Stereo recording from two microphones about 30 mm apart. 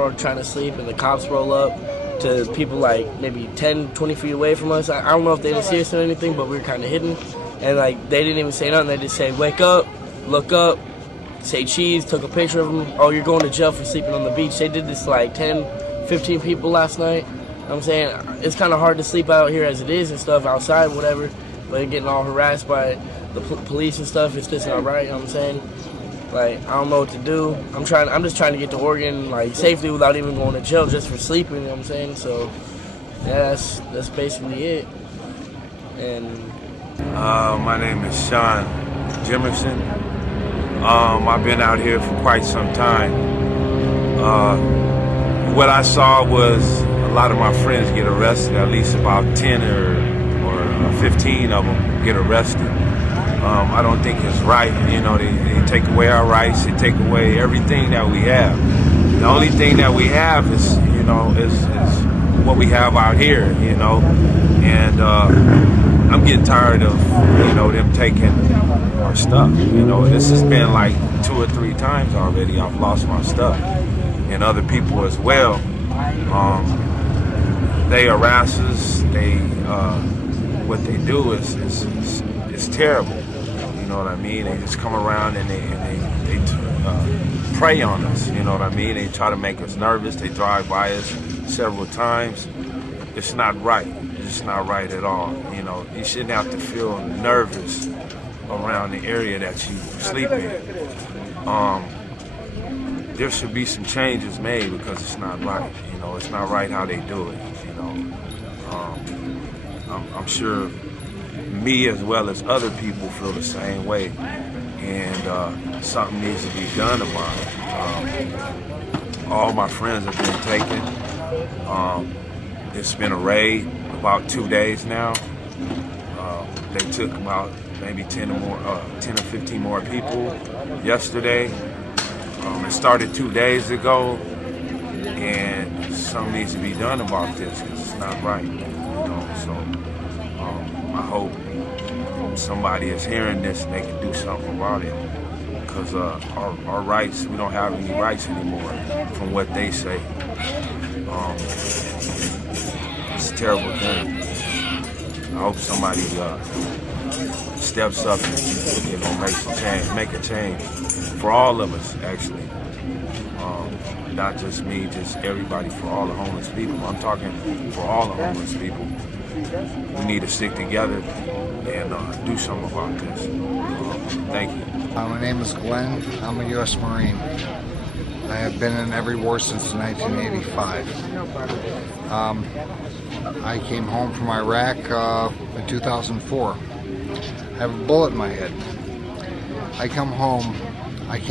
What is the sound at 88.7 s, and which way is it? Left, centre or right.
Speech, left.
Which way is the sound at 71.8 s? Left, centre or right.
Left.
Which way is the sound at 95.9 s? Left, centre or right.
Left.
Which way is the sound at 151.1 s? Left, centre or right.
Left.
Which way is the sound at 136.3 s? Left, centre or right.
Left.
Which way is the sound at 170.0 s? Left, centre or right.
Left.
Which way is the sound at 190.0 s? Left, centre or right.
Left.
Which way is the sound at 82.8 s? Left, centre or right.
Left.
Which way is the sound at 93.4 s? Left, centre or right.
Left.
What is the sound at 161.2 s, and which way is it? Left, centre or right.
Speech, left.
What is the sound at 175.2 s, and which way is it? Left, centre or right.
Speech, left.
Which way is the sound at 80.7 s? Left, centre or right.
Left.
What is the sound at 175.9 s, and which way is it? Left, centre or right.
Speech, centre.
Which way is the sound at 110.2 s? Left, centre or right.
Left.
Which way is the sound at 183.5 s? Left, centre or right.
Left.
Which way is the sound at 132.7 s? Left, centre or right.
Left.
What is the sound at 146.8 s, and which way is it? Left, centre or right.
Speech, left.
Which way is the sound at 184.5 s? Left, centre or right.
Left.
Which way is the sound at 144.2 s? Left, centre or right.
Left.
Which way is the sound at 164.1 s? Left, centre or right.
Left.